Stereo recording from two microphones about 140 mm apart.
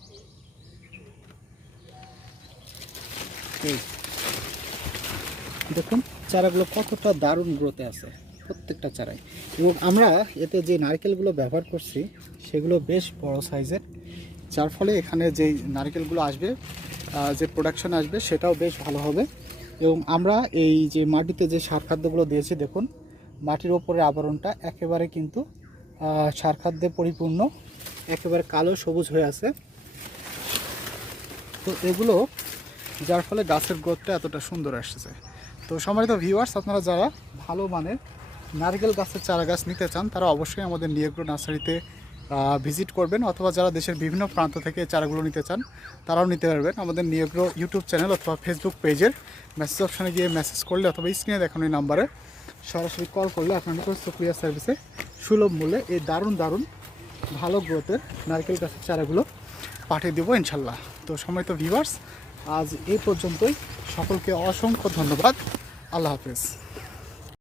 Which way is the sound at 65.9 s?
5° left (ahead or behind).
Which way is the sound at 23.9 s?
50° right (ahead or behind).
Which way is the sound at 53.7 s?
45° left (ahead or behind).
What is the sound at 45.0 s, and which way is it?
Speech, 10° left (ahead or behind).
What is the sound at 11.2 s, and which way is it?
Speech, 85° right.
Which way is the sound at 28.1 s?
65° right (ahead or behind).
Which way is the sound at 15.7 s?
Centre (ahead or behind).